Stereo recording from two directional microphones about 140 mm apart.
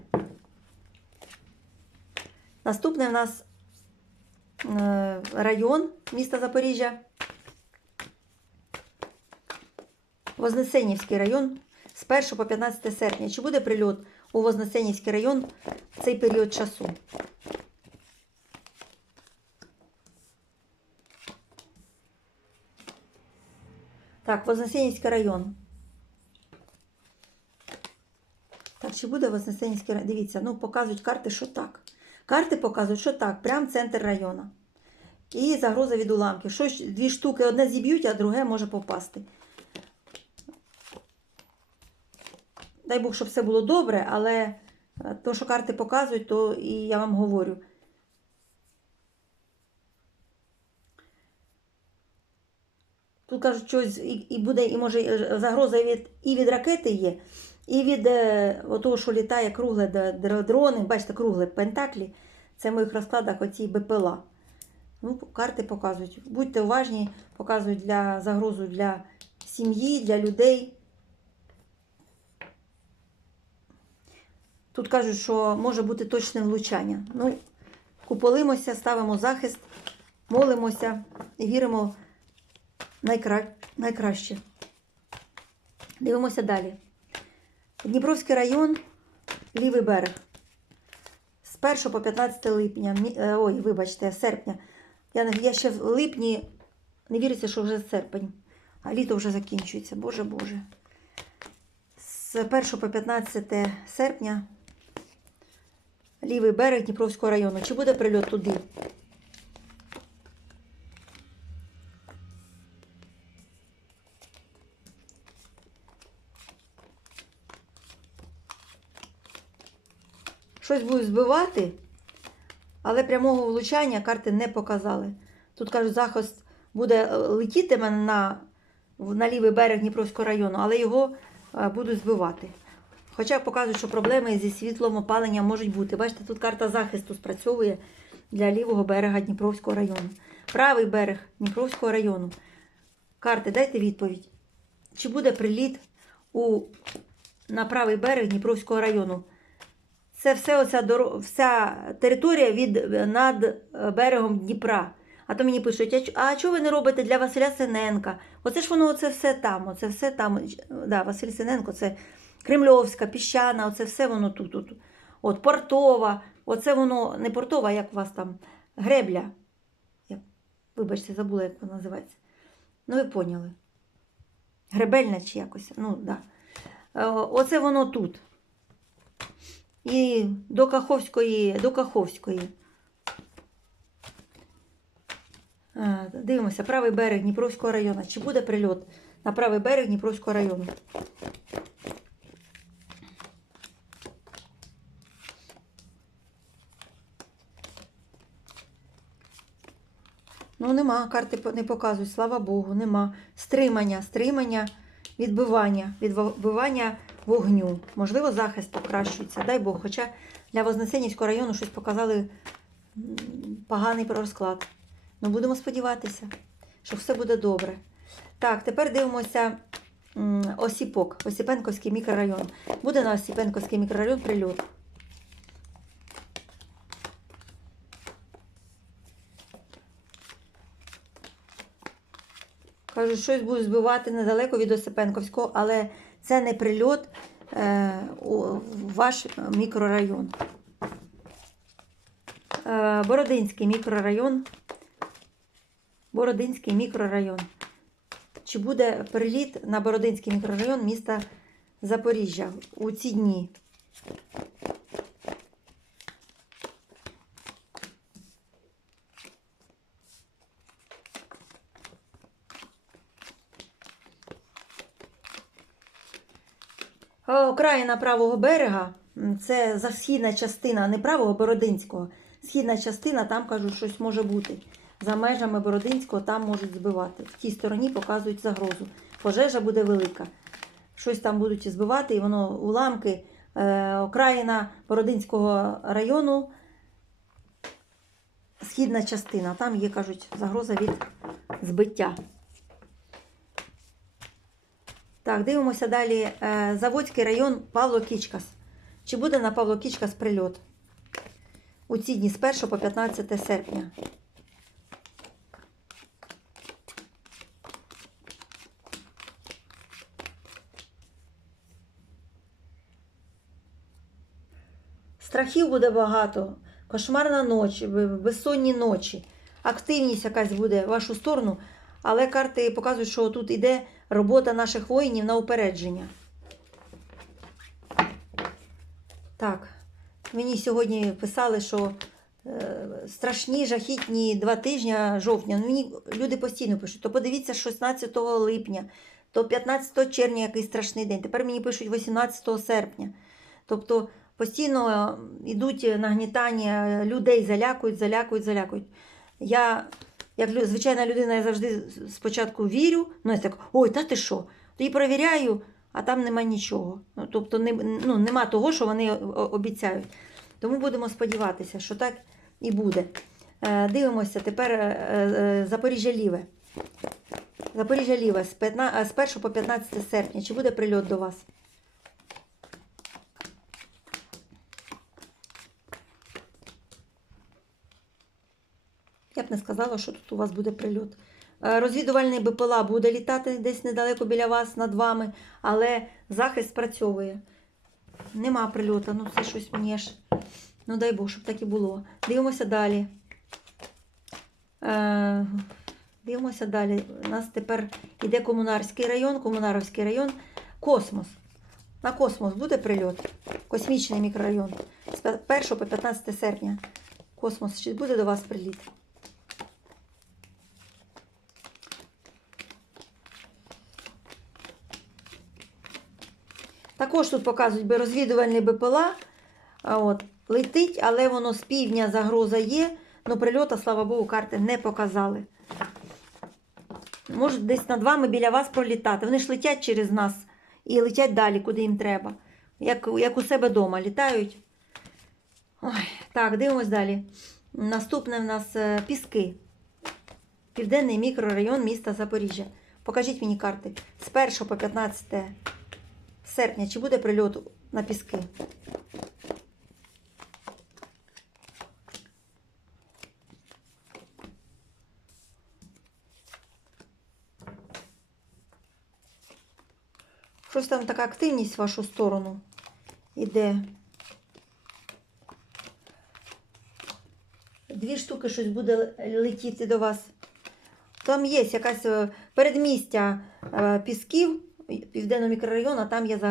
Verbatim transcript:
Наступний в нас район міста Запоріжжя. Вознесенівський район з першого по п'ятнадцяте серпня. Чи буде прильот у Вознесенівський район в цей період часу? Так, Вознесенівський район. Так, чи буде Вознесенівський район? Дивіться, ну, показують карти, що так. Карти показують, що так, прям центр району. І загроза від уламків. Що, дві штуки, одне зіб'ють, а друге може попасти. Дай Бог, щоб все було добре, але то, що карти показують, то і я вам говорю. Тут кажуть, щось і буде, і може загроза від, і від ракети є, і від е, того, що літає кругле дрони, бачите, кругле пентаклі, це в моїх розкладах оці БПЛА. Ну, карти показують. Будьте уважні, показують для загрозу для сім'ї, для людей. Тут кажуть, що може бути точне влучання. Ну, куполимося, ставимо захист, молимося і віримо найкра... найкраще. Дивимося далі. Дніпровський район, лівий берег. З першого по п'ятнадцяте липня, ой, вибачте, серпня. Я, я ще в липні, не віриться, що вже серпень, а літо вже закінчується. Боже, Боже. З першого по п'ятнадцяте серпня, лівий берег Дніпровського району. Чи буде прильот туди? Щось будуть збивати, але прямого влучання карти не показали. Тут, кажуть, захист буде летітиме на, на лівий берег Дніпровського району, але його будуть збивати. Хоча показують, що проблеми зі світлом, опаленням можуть бути. Бачите, тут карта захисту спрацьовує для лівого берега Дніпровського району. Правий берег Дніпровського району. Карти, дайте відповідь. Чи буде приліт у, на правий берег Дніпровського району? Це все оця, вся територія від, над берегом Дніпра. А то мені пишуть, а що ви не робите для Василя Синенка? Оце ж воно, оце все там, оце все там. Да, Василь Синенко, це Кремльовська, Піщана, оце все воно тут. тут. От, Портова, оце воно, не Портова, як у вас там, Гребля. Я, вибачте, забула, як вона називається. Ну, ви поняли. Гребельна чи якось, ну, да. Оце воно тут. І до Каховської, до Каховської. Дивимося, правий берег Дніпровського району. Чи буде прильот на правий берег Дніпровського району? Ну, нема, карти не показують, слава Богу, нема. Стримання, стримання, відбивання, відбивання вогню. Можливо, захист покращується, дай Бог. Хоча для Вознесенівського району щось показали поганий розклад. Ну, будемо сподіватися, що все буде добре. Так, тепер дивимося Осіпок, Осіпенківський мікрорайон. Буде на Осіпенківський мікрорайон прильот? Кажуть, щось будуть збивати недалеко від Осіпенківського, але це не прильот е, у ваш мікрорайон. Е, Бородинський мікрорайон. Бородинський мікрорайон. Чи буде приліт на Бородинський мікрорайон міста Запоріжжя у ці дні? Окраїна правого берега, це за східна частина, не правого, Бородинського. Східна частина, там, кажу, щось може бути. За межами Бородинського там можуть збивати. В тій стороні показують загрозу. Пожежа буде велика. Щось там будуть збивати, і воно уламки. Е, окраїна Бородинського району, східна частина. Там є, кажуть, загроза від збиття. Так, дивимося далі. Е, Заводський район, Павло-Кічкас. Чи буде на Павло-Кічкас прильот у ці дні з першого по п'ятнадцяте серпня? Страхів буде багато, кошмарна ніч, безсонні ночі, активність якась буде в вашу сторону, але карти показують, що тут йде робота наших воїнів на упередження. Так, мені сьогодні писали, що е, страшні, жахітні два тижні жовтня. Ну, мені люди постійно пишуть, то подивіться шістнадцятого липня, то п'ятнадцятого червня який страшний день. Тепер мені пишуть вісімнадцятого серпня. Тобто постійно йдуть нагнітання, людей залякують, залякують, залякують. Я, як звичайна людина, я завжди спочатку вірю, ну я так, ой, та ти що? Тоді перевіряю, а там нема нічого. Тобто не, ну, нема того, що вони обіцяють. Тому будемо сподіватися, що так і буде. Дивимося тепер Запоріжжя Ліве. Запоріжжя Ліве з першого по п'ятнадцяте серпня. Чи буде прильот до вас? Я б не сказала, що тут у вас буде прильот. Розвідувальний БПЛА буде літати десь недалеко біля вас, над вами, але захист спрацьовує. Нема прильоту, ну це щось мені аж, ну дай Бог, щоб так і було. Дивимося далі. Е, дивимося далі. У нас тепер іде Комунарський район, Комунаровський район, Космос. На Космос буде прильот? Космічний мікрорайон. З першого по п'ятнадцяте серпня. Космос, чи буде до вас приліт? Також тут показують розвідувальний БПЛА. От, летить, але воно з півдня загроза є. але прильота, слава Богу, карти не показали. Може десь над вами, біля вас пролітати. Вони ж летять через нас і летять далі, куди їм треба. Як, як у себе вдома літають. Ой, так, дивимось далі. Наступне в нас Піски. Південний мікрорайон міста Запоріжжя. Покажіть мені карти. З першого по п'ятнадцяте серпня. Чи буде прильот на Піски? Щось там така активність в вашу сторону іде. Дві штуки щось буде летіти до вас. Там є якась передмістя Пісків, південного мікрорайону, там є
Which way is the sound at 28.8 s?
20° right (ahead or behind).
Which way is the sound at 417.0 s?
5° right (ahead or behind).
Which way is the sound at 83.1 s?
20° right (ahead or behind).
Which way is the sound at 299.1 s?
5° left (ahead or behind).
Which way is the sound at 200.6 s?
5° right (ahead or behind).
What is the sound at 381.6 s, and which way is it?
Speech, centre (ahead or behind).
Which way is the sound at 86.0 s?
15° right (ahead or behind).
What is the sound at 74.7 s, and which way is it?
A woman's voice, 20° right (ahead or behind).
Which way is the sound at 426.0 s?
5° right (ahead or behind).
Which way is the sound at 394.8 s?
Centre (ahead or behind).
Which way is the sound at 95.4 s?
20° right (ahead or behind).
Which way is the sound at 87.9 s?
15° right (ahead or behind).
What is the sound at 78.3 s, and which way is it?
A woman's voice, 15° right (ahead or behind).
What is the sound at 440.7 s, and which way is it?
A woman's voice, 5° right (ahead or behind).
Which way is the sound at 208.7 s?
Centre (ahead or behind).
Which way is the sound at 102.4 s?
20° right (ahead or behind).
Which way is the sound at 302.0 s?
Centre (ahead or behind).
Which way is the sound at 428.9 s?
15° right (ahead or behind).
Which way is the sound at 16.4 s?
Centre (ahead or behind).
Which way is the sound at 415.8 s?
15° right (ahead or behind).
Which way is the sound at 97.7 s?
10° right (ahead or behind).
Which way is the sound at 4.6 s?
5° right (ahead or behind).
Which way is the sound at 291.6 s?
10° right (ahead or behind).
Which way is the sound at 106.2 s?
Centre (ahead or behind).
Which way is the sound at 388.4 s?
10° right (ahead or behind).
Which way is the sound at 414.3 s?
Centre (ahead or behind).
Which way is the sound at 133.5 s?
Centre (ahead or behind).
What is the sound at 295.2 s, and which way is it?
Speech, 15° right (ahead or behind).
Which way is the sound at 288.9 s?
20° right (ahead or behind).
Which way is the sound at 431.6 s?
5° right (ahead or behind).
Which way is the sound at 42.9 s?
20° right (ahead or behind).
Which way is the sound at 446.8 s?
Centre (ahead or behind).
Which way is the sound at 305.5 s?
5° left (ahead or behind).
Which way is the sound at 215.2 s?
Centre (ahead or behind).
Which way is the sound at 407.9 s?
Centre (ahead or behind).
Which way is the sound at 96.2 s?
10° right (ahead or behind).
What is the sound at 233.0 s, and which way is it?
Speech, 5° right (ahead or behind).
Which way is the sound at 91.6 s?
20° right (ahead or behind).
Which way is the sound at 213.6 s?
Centre (ahead or behind).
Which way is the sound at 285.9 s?
20° right (ahead or behind).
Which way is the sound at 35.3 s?
20° right (ahead or behind).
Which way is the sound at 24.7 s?
10° right (ahead or behind).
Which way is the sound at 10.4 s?
Centre (ahead or behind).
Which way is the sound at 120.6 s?
5° right (ahead or behind).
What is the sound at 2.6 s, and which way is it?
Speech, centre (ahead or behind).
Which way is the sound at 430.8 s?
25° right (ahead or behind).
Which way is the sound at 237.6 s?
20° right (ahead or behind).